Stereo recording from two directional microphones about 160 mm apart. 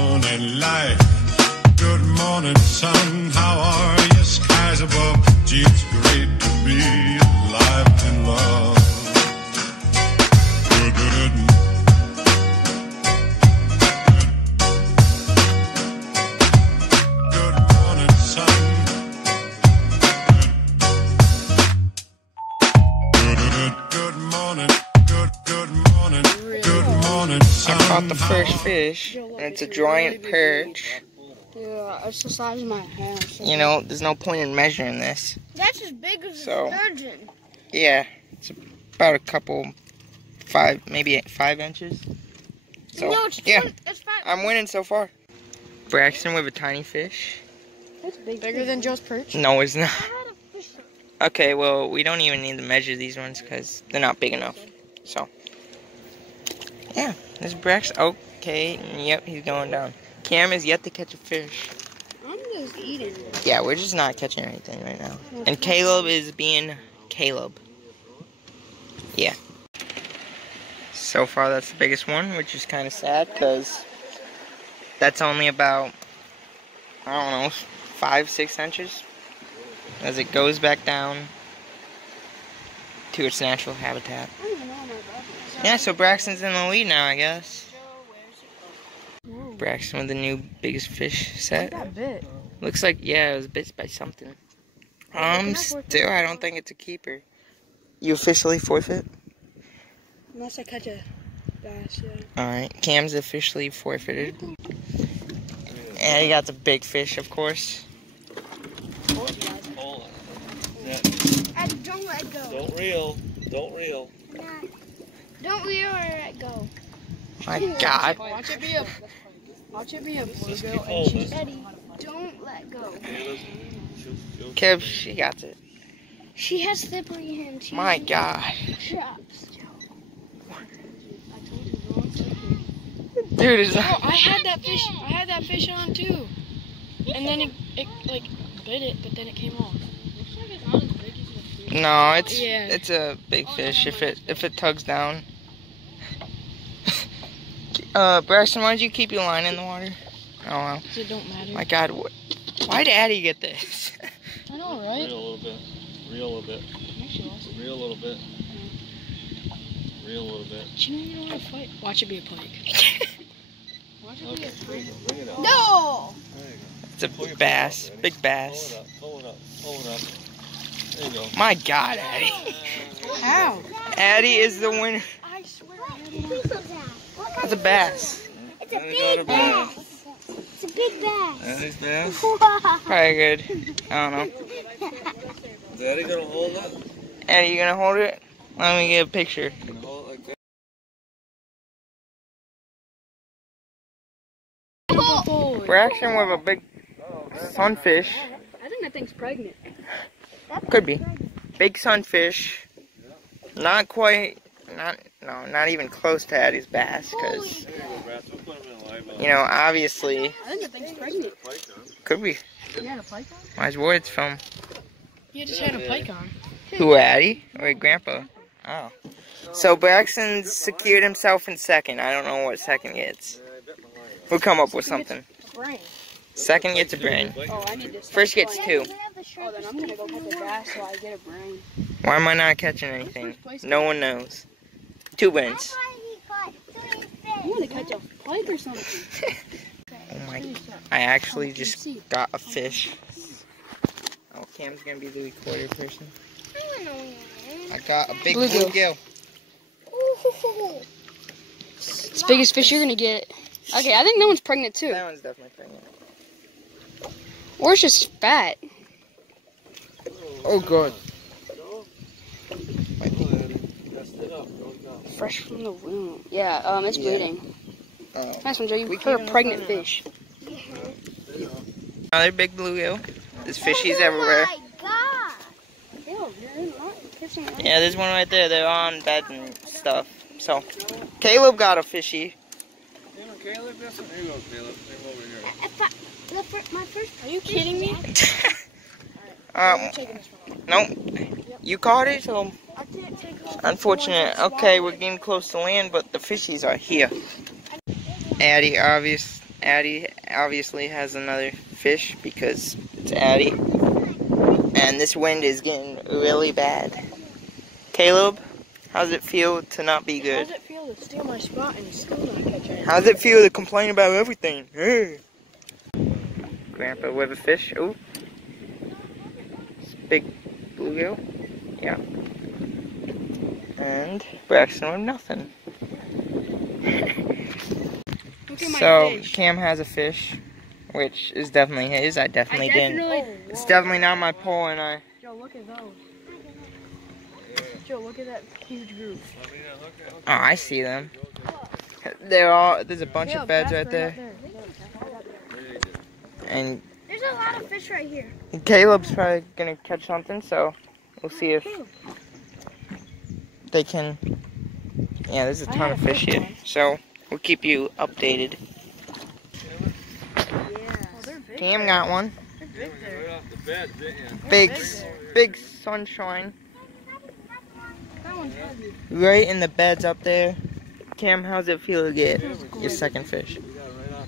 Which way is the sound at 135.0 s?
45° left (ahead or behind).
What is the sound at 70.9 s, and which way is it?
Speech, 5° left (ahead or behind).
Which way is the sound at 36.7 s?
20° right (ahead or behind).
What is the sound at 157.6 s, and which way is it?
Speech, 25° left (ahead or behind).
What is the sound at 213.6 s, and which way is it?
Speech, 5° left (ahead or behind).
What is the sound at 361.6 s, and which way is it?
Speech, 20° left (ahead or behind).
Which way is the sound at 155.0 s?
25° left (ahead or behind).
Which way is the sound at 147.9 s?
15° right (ahead or behind).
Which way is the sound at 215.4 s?
55° left (ahead or behind).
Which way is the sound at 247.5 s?
50° left (ahead or behind).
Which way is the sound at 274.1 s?
25° left (ahead or behind).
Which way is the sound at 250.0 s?
55° left (ahead or behind).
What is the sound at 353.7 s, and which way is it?
Speech, 30° left (ahead or behind).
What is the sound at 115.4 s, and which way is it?
Speech, 65° left (ahead or behind).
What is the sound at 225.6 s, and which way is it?
Speech, 30° right (ahead or behind).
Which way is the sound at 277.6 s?
Centre (ahead or behind).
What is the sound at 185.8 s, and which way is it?
Speech, 65° left (ahead or behind).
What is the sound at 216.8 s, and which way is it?
Speech, 30° left (ahead or behind).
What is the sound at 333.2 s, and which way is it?
Speech, 20° left (ahead or behind).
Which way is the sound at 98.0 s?
40° left (ahead or behind).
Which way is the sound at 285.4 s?
45° left (ahead or behind).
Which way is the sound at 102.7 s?
Centre (ahead or behind).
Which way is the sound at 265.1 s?
10° left (ahead or behind).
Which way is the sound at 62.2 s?
45° left (ahead or behind).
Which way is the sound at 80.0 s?
5° left (ahead or behind).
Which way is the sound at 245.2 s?
40° left (ahead or behind).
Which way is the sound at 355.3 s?
25° left (ahead or behind).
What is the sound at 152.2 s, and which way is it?
Music, 15° left (ahead or behind).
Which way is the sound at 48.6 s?
60° left (ahead or behind).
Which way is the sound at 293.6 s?
5° right (ahead or behind).